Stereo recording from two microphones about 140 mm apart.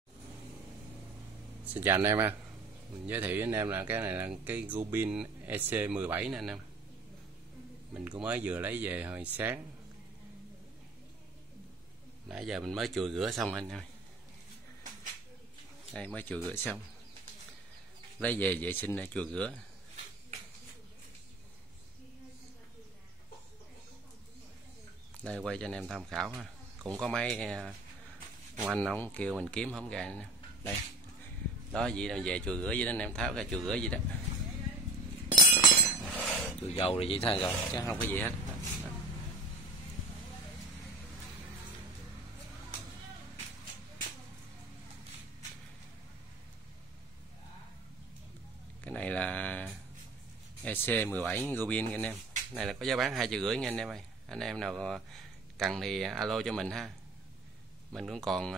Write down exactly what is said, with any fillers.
Xin chào anh em ha. Mình giới thiệu với anh em là cái này là cái Rubin E C mười bảy nè anh em. Mình cũng mới vừa lấy về hồi sáng. Nãy giờ mình mới chùi rửa xong anh ơi. Đây mới chùi rửa xong. Lấy về vệ sinh để chùi rửa. Đây quay cho anh em tham khảo ha. Cũng có mấy ông anh ông kêu mình kiếm không ra nè. Đây. Đó gì đâu về chùi rửa gì đó anh em, tháo ra chùi rửa gì đó. Chùi dầu rồi vậy thôi rồi, chứ không có gì hết. Cái này là E C mười bảy Rubin nha anh em. Cái này là có giá bán hai triệu rưỡi nha anh em ơi. Anh em nào cần thì alo cho mình ha. Mình cũng còn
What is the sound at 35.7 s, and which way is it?
Clink, centre (ahead or behind).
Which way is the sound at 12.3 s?
5° right (ahead or behind).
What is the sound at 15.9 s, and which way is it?
A man's voice, 10° left (ahead or behind).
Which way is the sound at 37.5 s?
25° left (ahead or behind).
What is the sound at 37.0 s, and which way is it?
Speech, 45° left (ahead or behind).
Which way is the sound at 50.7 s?
10° left (ahead or behind).